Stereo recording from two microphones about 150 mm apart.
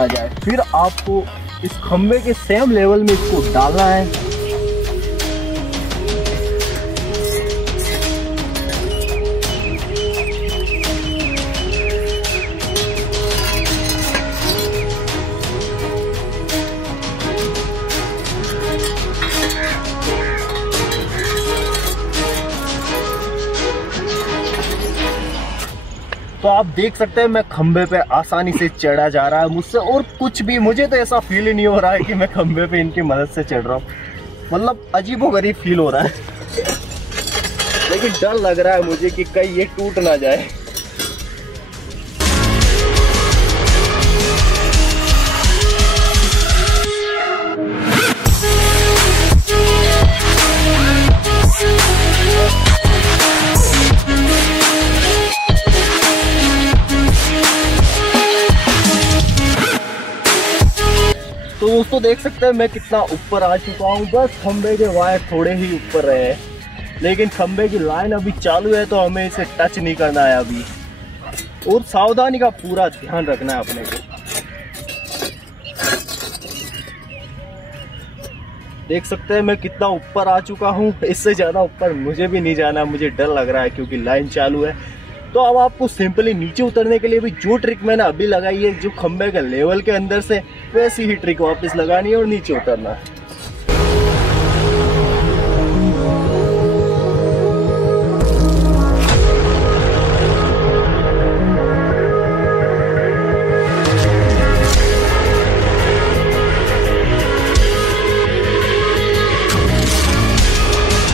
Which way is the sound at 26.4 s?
10° left (ahead or behind).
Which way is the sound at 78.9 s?
15° left (ahead or behind).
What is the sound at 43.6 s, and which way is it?
Music, centre (ahead or behind).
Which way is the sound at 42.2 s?
Centre (ahead or behind).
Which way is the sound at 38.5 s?
5° left (ahead or behind).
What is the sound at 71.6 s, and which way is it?
Speech, 15° left (ahead or behind).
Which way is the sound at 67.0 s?
10° left (ahead or behind).